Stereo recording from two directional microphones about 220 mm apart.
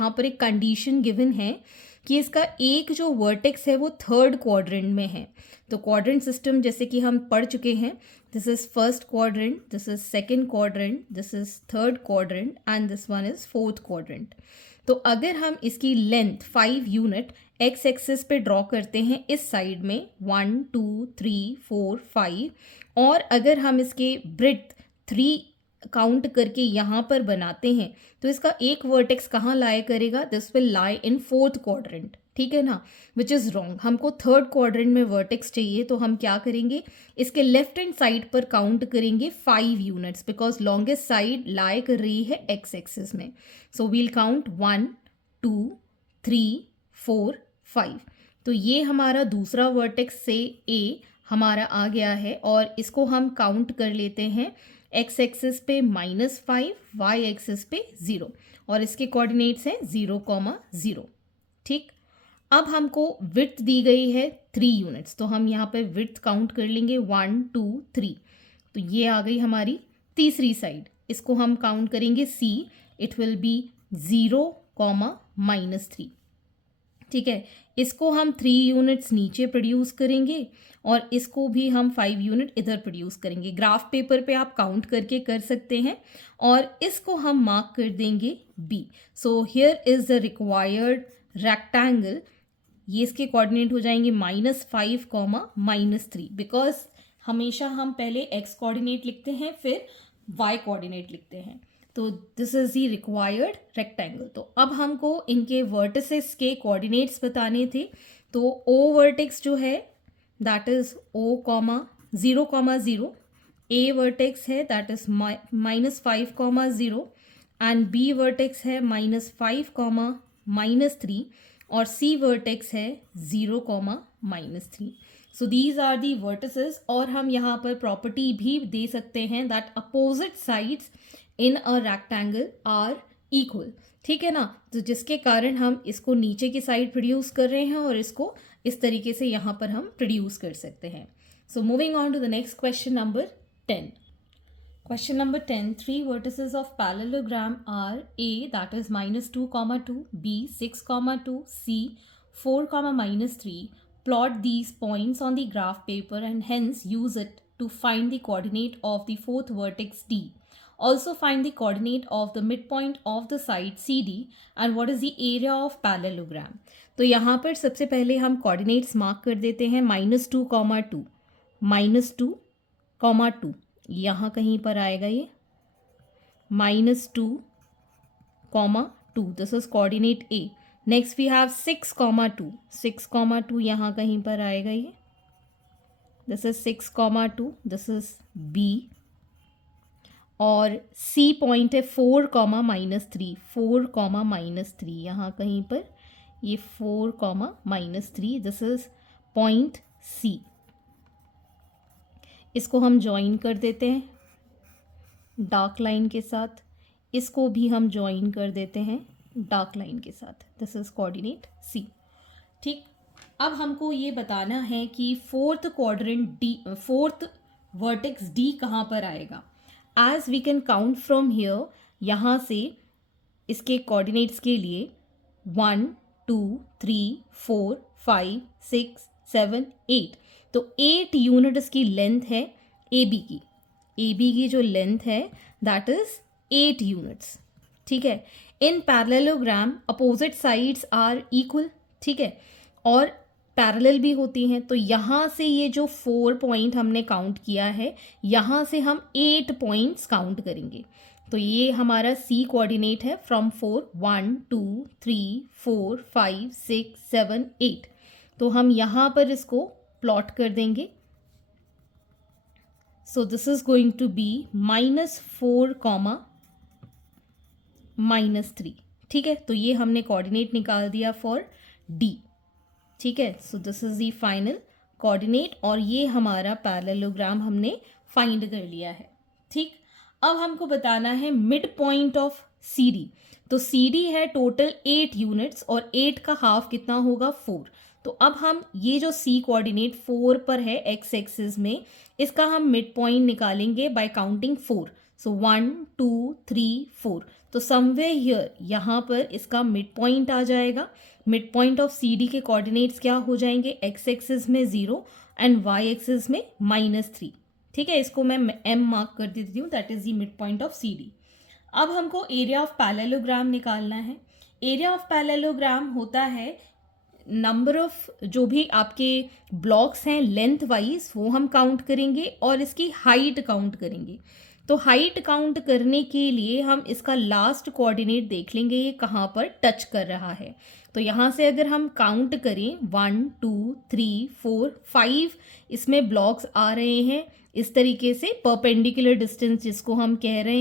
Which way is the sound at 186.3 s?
30° left (ahead or behind).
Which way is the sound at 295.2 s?
30° left (ahead or behind).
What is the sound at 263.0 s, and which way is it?
A woman's voice, 30° left (ahead or behind).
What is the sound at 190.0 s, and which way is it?
A woman's voice, 35° left (ahead or behind).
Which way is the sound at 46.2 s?
40° left (ahead or behind).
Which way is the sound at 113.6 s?
40° left (ahead or behind).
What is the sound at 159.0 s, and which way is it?
A woman's voice, 25° left (ahead or behind).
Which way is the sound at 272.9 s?
35° left (ahead or behind).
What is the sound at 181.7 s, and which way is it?
A woman's voice, 35° left (ahead or behind).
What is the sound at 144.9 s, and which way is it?
Speech, 25° left (ahead or behind).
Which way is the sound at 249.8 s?
35° left (ahead or behind).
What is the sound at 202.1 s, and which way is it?
A woman's voice, 30° left (ahead or behind).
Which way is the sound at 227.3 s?
30° left (ahead or behind).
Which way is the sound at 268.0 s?
35° left (ahead or behind).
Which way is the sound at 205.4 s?
30° left (ahead or behind).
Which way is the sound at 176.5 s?
35° left (ahead or behind).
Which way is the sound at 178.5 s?
35° left (ahead or behind).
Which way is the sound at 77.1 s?
40° left (ahead or behind).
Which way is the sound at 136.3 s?
35° left (ahead or behind).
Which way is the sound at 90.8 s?
40° left (ahead or behind).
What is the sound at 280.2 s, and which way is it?
A woman's voice, 30° left (ahead or behind).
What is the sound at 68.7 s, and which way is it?
Speech, 35° left (ahead or behind).